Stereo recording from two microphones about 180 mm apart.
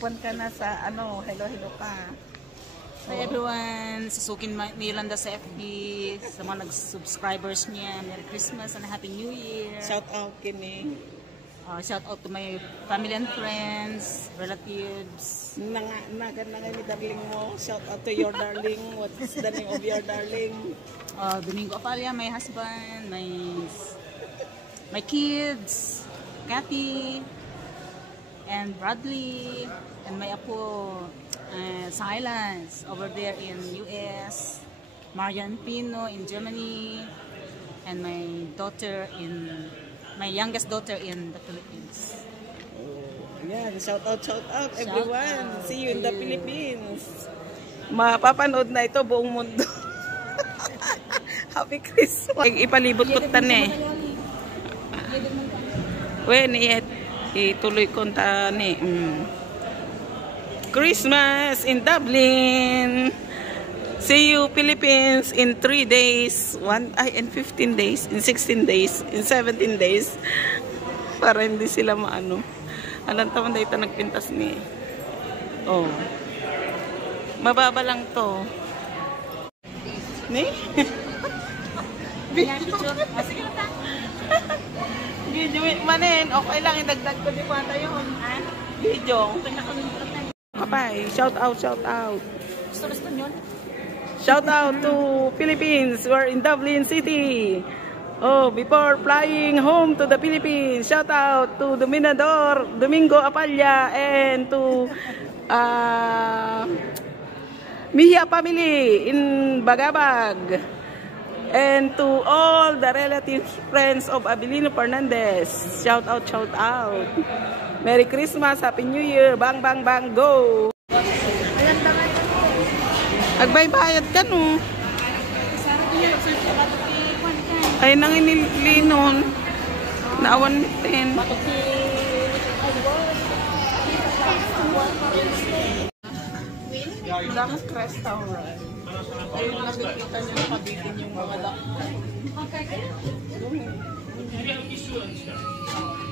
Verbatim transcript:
Punta ka na sa ano, hello hello ka. So, hi everyone, susukin Miranda sa F B, sa mga nag-subscribers niya, Merry Christmas and Happy New Year. Shout out kini. Uh, shout out to my family and friends, relatives. Naga naga ni darling mo. Shout out to your darling. What's the name of your darling? Uh, Domingo Apalia, my husband, my my kids, Kathy, and Bradley, and my apo, uh, Silence, over there in U S, Marian Pino in Germany, and my daughter in, my youngest daughter in the Philippines. Oh, yeah, shout out, shout out, shout everyone. Out. See you in the Philippines. Mapapanood na ito buong mundo. Happy Christmas. Ipalibot ko tani. When it ituloy ko tani. Mm. Christmas in Dublin. See you Philippines in three days, one ay in fifteen days, in sixteen days, in seventeen days. Para hindi sila maano. Anong taon dito nagpintas ni. Oh. Mababa lang to. Ni? Video manin, okay lang idagdag ko di pa yun. Video. Kapay, shout out, shout out. Gusto-gusto yun? Shout out to Philippines. We're in Dublin City. Oh, before flying home to the Philippines, shout out to Dominador, Domingo Apalia, and to uh, Mihia family in Bagabag, and to all the relatives, friends of Abilino Fernandez. Shout out, shout out. Merry Christmas, Happy New Year, bang bang bang, go! Agbaybayad ka no? Ay nang inilinon. Naawan din. Duck Restaurant. Ayun nakikita niyo nakabitin yung mga duck.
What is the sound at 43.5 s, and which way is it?
A man's voice, 40° right (ahead or behind).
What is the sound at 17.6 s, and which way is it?
A woman's voice, 40° right (ahead or behind).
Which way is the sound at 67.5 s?
5° left (ahead or behind).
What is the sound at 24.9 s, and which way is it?
Speech, 5° right (ahead or behind).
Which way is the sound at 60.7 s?
Centre (ahead or behind).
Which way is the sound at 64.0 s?
Centre (ahead or behind).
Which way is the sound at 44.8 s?
25° right (ahead or behind).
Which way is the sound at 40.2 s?
10° right (ahead or behind).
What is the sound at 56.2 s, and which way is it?
A man's voice, 5° left (ahead or behind).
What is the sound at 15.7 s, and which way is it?
A woman's voice, 40° right (ahead or behind).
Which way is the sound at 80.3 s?
5° right (ahead or behind).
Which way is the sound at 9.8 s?
40° right (ahead or behind).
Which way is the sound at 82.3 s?
5° left (ahead or behind).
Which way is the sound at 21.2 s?
10° right (ahead or behind).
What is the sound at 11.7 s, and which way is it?
A man's voice, 10° right (ahead or behind).